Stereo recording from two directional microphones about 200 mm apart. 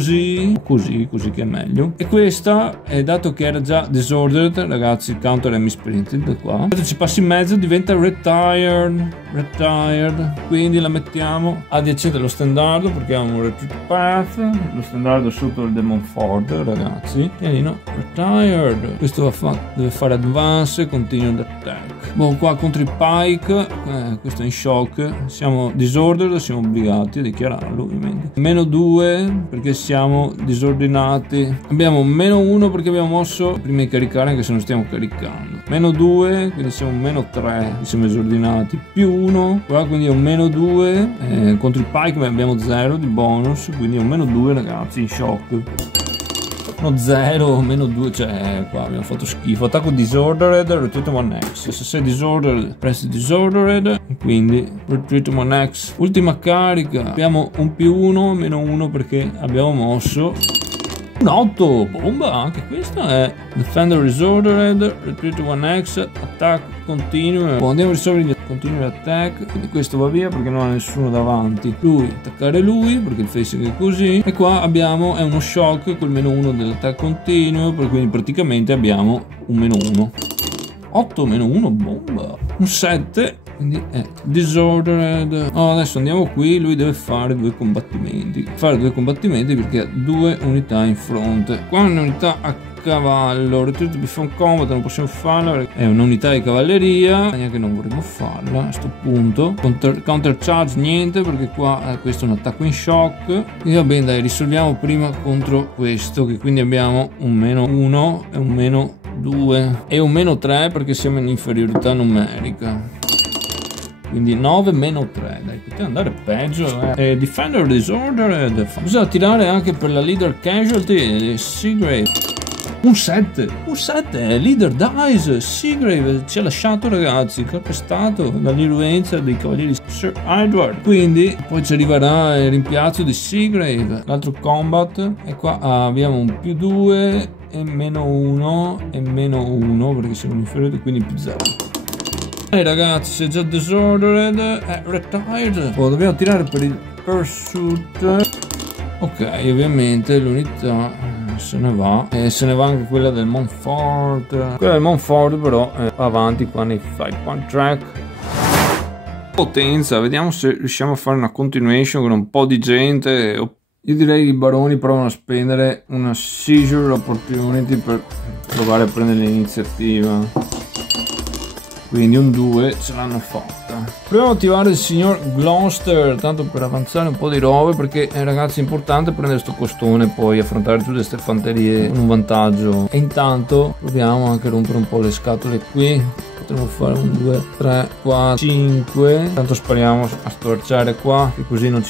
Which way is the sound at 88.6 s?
25° left (ahead or behind).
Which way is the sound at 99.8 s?
30° left (ahead or behind).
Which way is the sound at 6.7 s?
35° left (ahead or behind).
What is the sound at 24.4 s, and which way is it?
Speech, 30° left (ahead or behind).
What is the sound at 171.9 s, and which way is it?
Speech, 15° left (ahead or behind).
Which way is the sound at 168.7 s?
15° left (ahead or behind).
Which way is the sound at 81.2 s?
35° left (ahead or behind).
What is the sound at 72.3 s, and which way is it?
Speech, 35° left (ahead or behind).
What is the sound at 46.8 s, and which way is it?
Speech, 20° left (ahead or behind).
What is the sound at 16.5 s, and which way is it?
Speech, 20° left (ahead or behind).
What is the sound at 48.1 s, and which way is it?
Speech, 25° left (ahead or behind).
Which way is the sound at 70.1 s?
5° left (ahead or behind).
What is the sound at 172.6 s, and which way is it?
Speech, 25° left (ahead or behind).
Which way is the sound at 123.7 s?
20° left (ahead or behind).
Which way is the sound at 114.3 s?
30° left (ahead or behind).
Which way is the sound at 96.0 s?
35° left (ahead or behind).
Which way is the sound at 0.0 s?
35° left (ahead or behind).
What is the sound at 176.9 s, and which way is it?
Speech, 5° right (ahead or behind).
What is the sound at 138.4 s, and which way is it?
Speech, 30° left (ahead or behind).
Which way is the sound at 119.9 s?
30° left (ahead or behind).